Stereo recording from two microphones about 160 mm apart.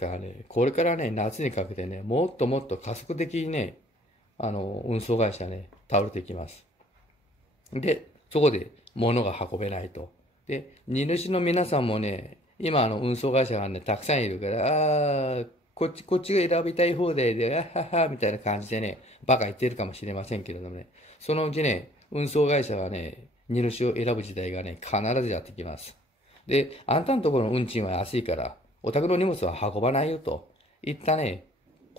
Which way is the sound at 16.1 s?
40° left (ahead or behind).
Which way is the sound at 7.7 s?
40° left (ahead or behind).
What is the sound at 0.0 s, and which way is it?
Speech, 45° left (ahead or behind).